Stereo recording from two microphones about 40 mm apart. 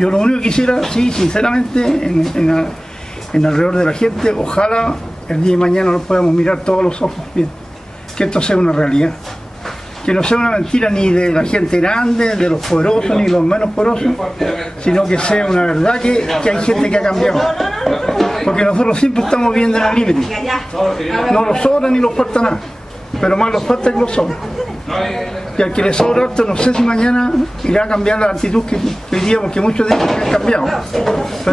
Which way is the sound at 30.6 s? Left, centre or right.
Centre.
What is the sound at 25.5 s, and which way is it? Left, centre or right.
A man's voice, left.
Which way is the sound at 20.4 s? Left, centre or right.
Centre.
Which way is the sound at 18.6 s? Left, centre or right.
Left.